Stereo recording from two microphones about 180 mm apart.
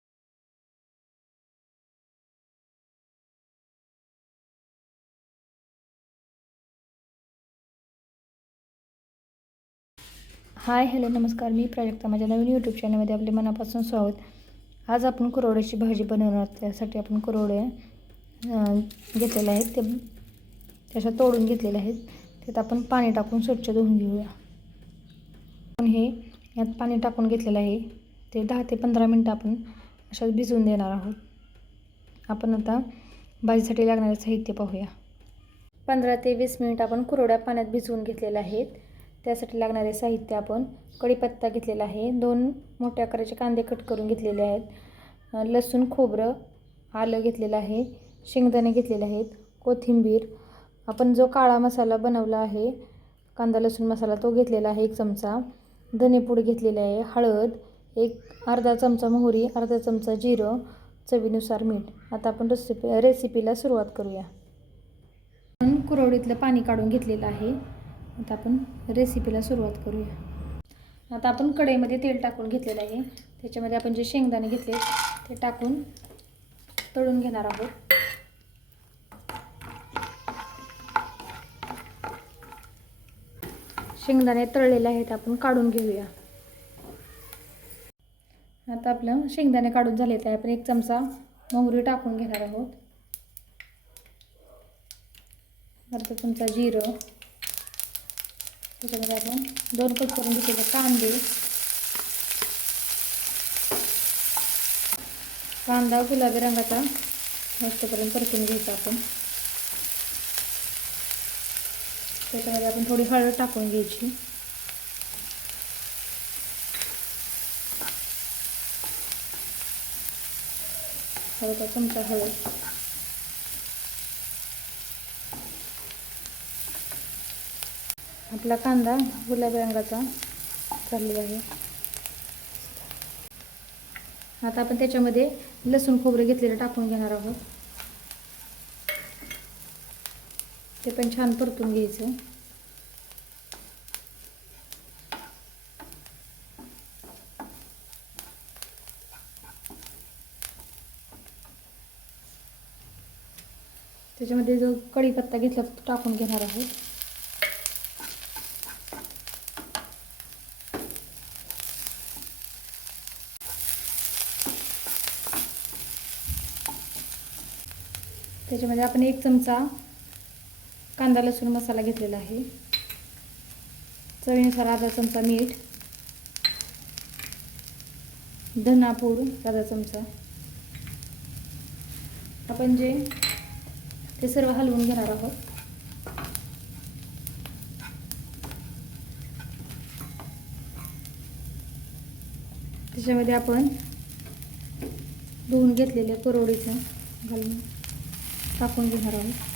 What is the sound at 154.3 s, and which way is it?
Speech, 40° right (ahead or behind).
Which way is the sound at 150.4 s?
5° right (ahead or behind).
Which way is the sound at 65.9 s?
50° right (ahead or behind).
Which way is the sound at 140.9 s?
45° right (ahead or behind).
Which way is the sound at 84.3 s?
5° left (ahead or behind).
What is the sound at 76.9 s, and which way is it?
A woman's voice, 45° right (ahead or behind).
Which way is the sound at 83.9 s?
5° left (ahead or behind).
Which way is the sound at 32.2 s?
5° right (ahead or behind).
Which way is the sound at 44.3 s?
10° right (ahead or behind).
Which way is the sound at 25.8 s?
10° right (ahead or behind).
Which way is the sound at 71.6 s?
40° right (ahead or behind).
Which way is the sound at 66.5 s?
50° right (ahead or behind).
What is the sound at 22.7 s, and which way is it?
A woman's voice, 10° right (ahead or behind).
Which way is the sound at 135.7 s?
45° right (ahead or behind).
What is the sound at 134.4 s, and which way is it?
A woman's voice, 50° right (ahead or behind).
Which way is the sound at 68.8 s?
50° right (ahead or behind).